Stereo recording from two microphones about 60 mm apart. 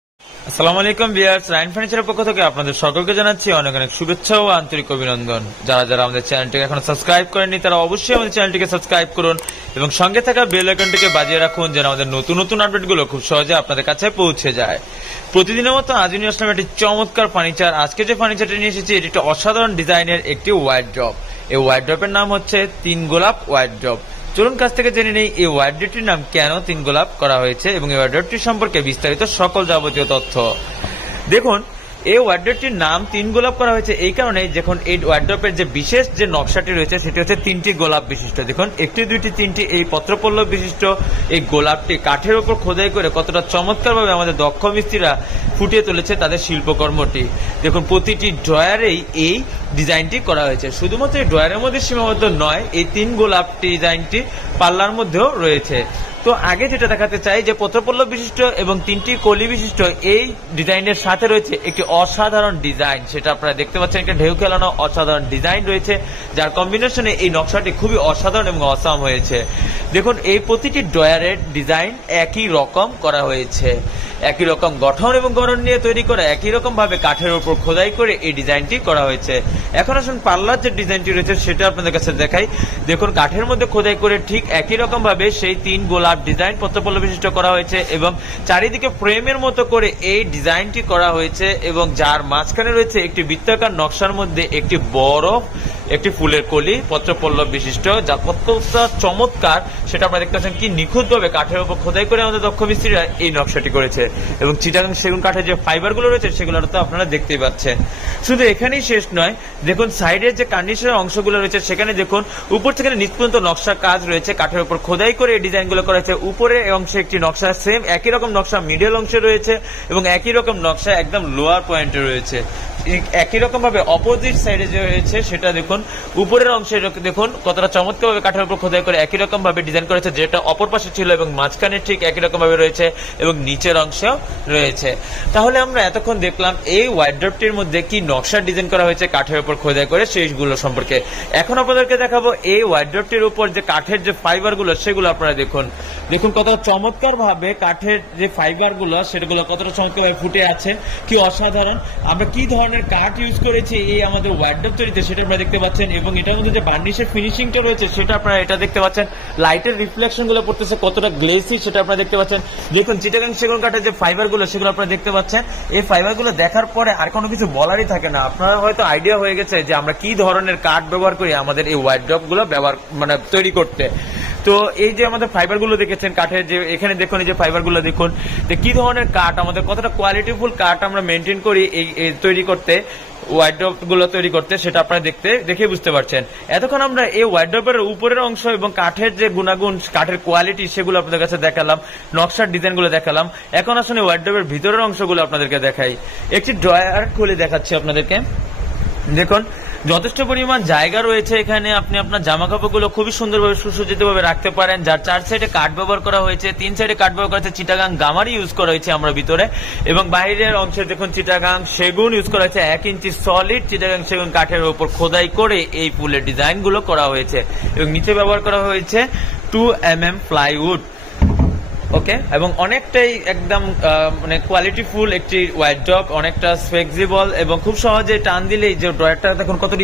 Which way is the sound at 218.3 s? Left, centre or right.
Centre.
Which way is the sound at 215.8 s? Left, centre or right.
Centre.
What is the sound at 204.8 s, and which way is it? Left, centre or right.
A man's voice, centre.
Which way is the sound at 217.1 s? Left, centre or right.
Right.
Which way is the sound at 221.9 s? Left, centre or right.
Right.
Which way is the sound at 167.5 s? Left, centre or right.
Right.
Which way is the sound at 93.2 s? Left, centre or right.
Right.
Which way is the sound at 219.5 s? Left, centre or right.
Right.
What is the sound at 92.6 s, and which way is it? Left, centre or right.
A man's voice, right.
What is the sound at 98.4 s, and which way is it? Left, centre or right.
A man's voice, right.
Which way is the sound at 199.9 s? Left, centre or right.
Right.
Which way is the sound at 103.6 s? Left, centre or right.
Right.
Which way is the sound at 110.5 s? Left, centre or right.
Right.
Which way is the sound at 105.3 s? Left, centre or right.
Right.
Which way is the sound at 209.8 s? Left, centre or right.
Right.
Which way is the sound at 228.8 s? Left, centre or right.
Right.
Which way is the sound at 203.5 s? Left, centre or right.
Right.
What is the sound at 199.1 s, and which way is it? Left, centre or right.
A man's voice, right.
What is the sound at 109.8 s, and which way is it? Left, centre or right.
A man's voice, centre.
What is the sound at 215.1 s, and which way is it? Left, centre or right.
Speech, centre.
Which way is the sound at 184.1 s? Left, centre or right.
Right.